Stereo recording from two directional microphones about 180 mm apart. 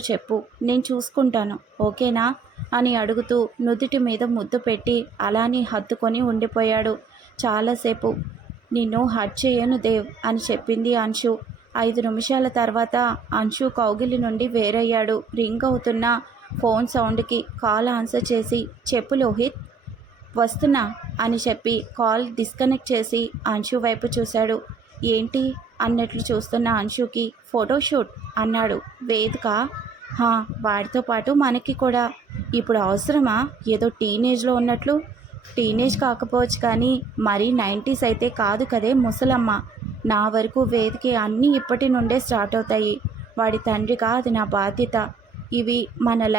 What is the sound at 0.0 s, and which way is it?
Speech, 20° right (ahead or behind).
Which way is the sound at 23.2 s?
20° right (ahead or behind).